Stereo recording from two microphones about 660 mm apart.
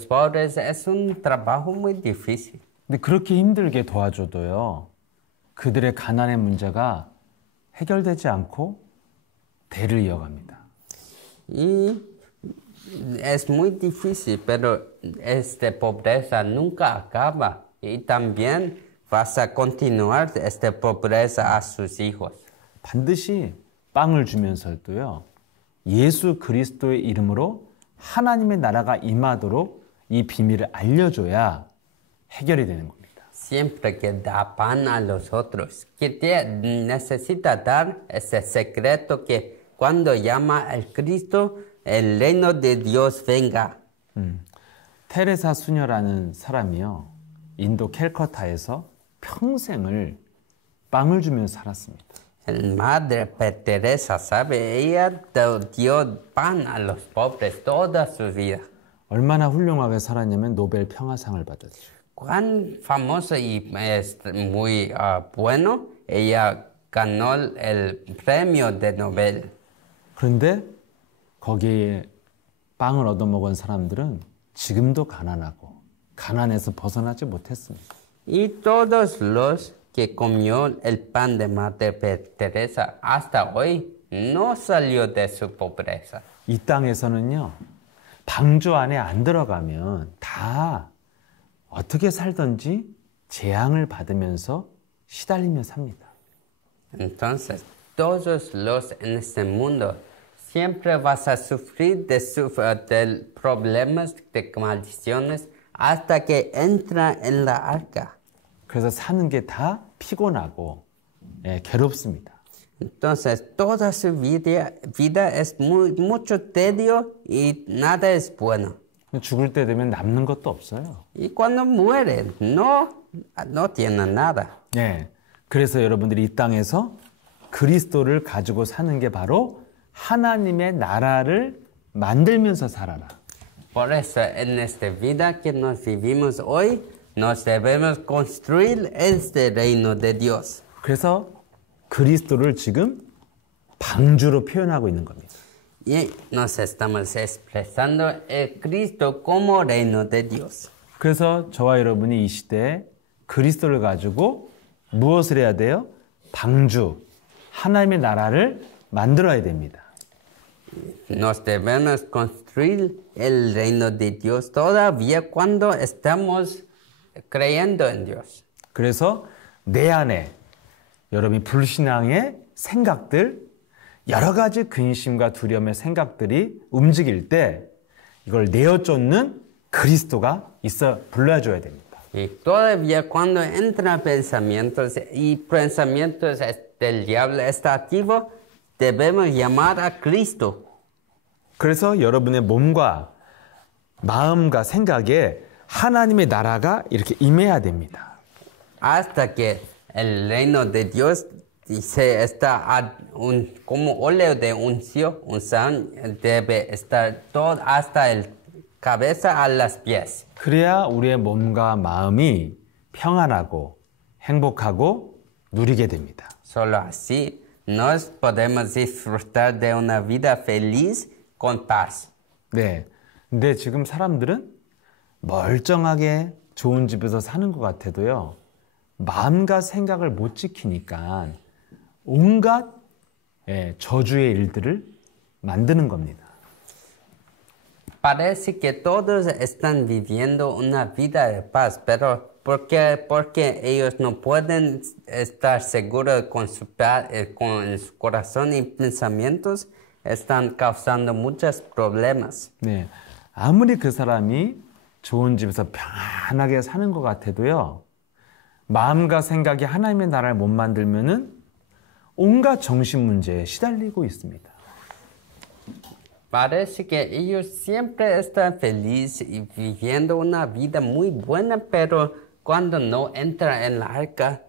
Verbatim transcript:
Pobres es un trabajo muy difícil. 근데 그렇게 힘들게 도와줘도요, 그들의 가난의 문제가 해결되지 않고 대를 이어갑니다. Y es muy difícil, pero esta pobreza nunca acaba y también vas a continuar esta pobreza a sus hijos. 반드시 빵을 주면서도요, 예수 그리스도의 이름으로 하나님의 나라가 임하도록 이 비밀을 알려줘야 해결이 되는 겁니다. Siempre que da pan a los otros, que te necesita dar ese secreto que cuando llama al Cristo, el reino de Dios venga. 음, 테레사 수녀라는 사람이요, 인도 캘커타에서 평생을 빵을 주면서 살았습니다. El Madre Teresa, sabe, ella dio pan a los pobres toda su vida. 얼마나 훌륭하게 살았냐면 노벨 평화상을 받았죠. Cuán famoso y muy uh, bueno, ella ganó el premio de Nobel. 그런데 거기에 빵을 얻어먹은 사람들은 지금도 가난하고 가난에서 벗어나지 못했습니다. Y todos los que comió el pan de Madre Teresa hasta hoy no salió de su pobreza. 이 땅에서는요, 방주 안에 안 들어가면 다 어떻게 살든지 재앙을 받으면서 시달리며 삽니다. Entonces, todos los en este mundo siempre vas a sufrir de, de problemas, de maldiciones, hasta que entra en la arca. 그래서 사는 게 다 피곤하고 예, 괴롭습니다. Entonces, toda su vida, vida es muy, mucho tedio y nada es bueno. 죽을 때 되면 남는 것도 없어요. Y cuando muere, no, no tiene nada. 예, 그래서 여러분들이 이 땅에서 그리스도를 가지고 사는 게 바로 하나님의 나라를 만들면서 살아라. Por eso, en esta vida que nos vivimos hoy, nos debemos construir este reino de Dios. 그래서 그리스도를 지금 방주로 표현하고 있는 겁니다. Y nos estamos expresando el Cristo como reino de Dios. 그래서 저와 여러분이 이 시대에 그리스도를 가지고 무엇을 해야 돼요? 방주, 하나님의 나라를 만들어야 됩니다. Nos debemos construir el reino de Dios todavía cuando estamos creyendo en Dios. 그래서 내 안에 여러분이 불신앙의 생각들, 여러 가지 근심과 두려움의 생각들이 움직일 때 이걸 내어쫓는 그리스도가 있어 불러줘야 됩니다. Y todavía cuando entran pensamientos y pensamientos del diablo está activo, debemos llamar a Cristo. 그래서 여러분의 몸과 마음과 생각에 하나님의 나라가 이렇게 임해야 됩니다. Hasta que el reino de Dios se está un, como óleo de unción, unción debe estar todo hasta el cabeza a los pies. 그래야 우리의 몸과 마음이 평안하고 행복하고 누리게 됩니다. Solo así nos podemos disfrutar de una vida feliz con paz. 네, 근데 지금 사람들은 멀쩡하게 좋은 집에서 사는 것 같아도요, 마음과 생각을 못 지키니까 온갖 예, 저주의 일들을 만드는 겁니다. Parece que todos están viviendo una vida de paz, pero porque porque ellos no pueden estar seguros con su con su corazón y pensamientos, están causando muchos problemas. 네, 아무리 그 사람이 좋은 집에서 편안하게 사는 것 같아도요, 마음과 생각이 하나님의 나라를 못 만들면은 온갖 정신 문제에 시달리고 있습니다. Parece que ellos siempre están felices y viviendo una vida muy buena, pero cuando no entran en la arca,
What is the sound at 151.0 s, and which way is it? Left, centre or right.
Speech, left.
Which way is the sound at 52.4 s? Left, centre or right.
Right.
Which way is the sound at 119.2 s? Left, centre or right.
Left.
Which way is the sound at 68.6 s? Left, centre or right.
Right.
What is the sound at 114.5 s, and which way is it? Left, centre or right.
Speech, right.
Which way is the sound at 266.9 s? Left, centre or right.
Right.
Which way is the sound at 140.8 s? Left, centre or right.
Left.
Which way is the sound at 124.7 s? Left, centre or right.
Left.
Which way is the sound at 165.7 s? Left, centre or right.
Right.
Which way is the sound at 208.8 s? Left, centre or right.
Right.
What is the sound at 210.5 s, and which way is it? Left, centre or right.
Speech, left.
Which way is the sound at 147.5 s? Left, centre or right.
Right.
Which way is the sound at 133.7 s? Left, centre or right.
Right.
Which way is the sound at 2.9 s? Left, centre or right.
Left.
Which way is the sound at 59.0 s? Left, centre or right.
Left.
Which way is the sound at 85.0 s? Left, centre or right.
Right.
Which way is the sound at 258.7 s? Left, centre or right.
Left.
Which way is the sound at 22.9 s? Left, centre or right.
Left.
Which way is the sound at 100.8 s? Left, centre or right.
Right.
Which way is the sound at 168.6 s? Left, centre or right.
Left.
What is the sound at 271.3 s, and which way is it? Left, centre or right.
Speech, right.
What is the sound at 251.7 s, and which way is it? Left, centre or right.
Speech, right.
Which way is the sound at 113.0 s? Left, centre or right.
Right.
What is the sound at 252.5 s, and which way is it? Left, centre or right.
Speech, left.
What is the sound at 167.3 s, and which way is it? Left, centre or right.
Speech, right.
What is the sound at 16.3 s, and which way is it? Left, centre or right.
Speech, right.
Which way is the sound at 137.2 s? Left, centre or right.
Right.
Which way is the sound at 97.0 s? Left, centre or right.
Right.